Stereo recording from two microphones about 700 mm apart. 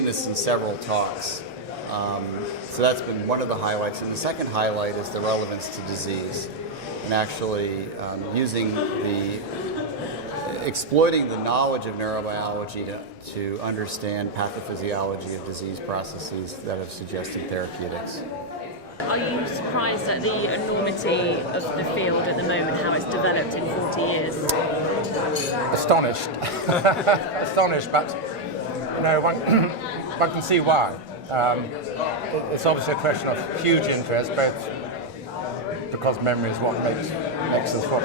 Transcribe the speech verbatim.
this in several talks. Um, so that's been one of the highlights. And the second highlight is the relevance to disease, and actually um, using the, exploiting the knowledge of neurobiology to, to understand pathophysiology of disease processes that have suggested therapeutics. Are you surprised at the enormity of the field at the moment, how it's developed in forty years? Astonished. Astonished, but you know, one, one can see why. Um, it's obviously a question of huge interest, both because memory is what makes, makes us what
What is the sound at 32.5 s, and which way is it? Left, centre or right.
Speech, right.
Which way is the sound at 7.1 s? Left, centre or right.
Right.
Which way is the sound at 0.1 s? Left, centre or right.
Right.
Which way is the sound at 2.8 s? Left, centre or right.
Right.